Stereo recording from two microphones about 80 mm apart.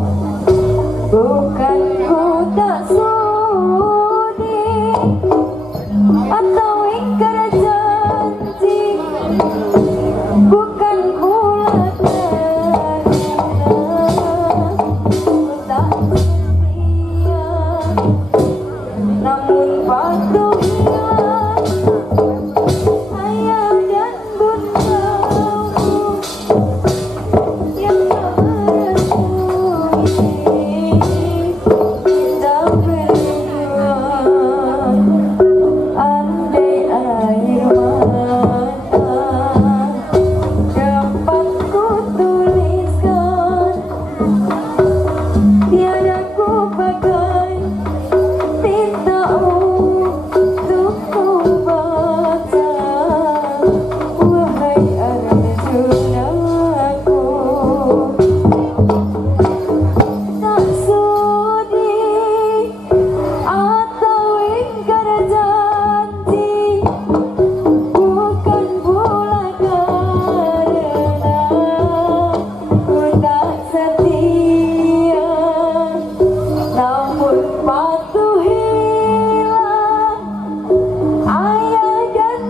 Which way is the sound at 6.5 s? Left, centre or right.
Centre.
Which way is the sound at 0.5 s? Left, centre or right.
Centre.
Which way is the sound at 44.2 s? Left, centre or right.
Centre.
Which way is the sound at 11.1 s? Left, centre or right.
Centre.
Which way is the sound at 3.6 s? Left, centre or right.
Centre.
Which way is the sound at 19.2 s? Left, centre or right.
Centre.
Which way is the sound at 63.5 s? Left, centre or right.
Centre.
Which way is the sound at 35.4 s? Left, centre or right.
Centre.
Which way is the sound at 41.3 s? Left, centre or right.
Centre.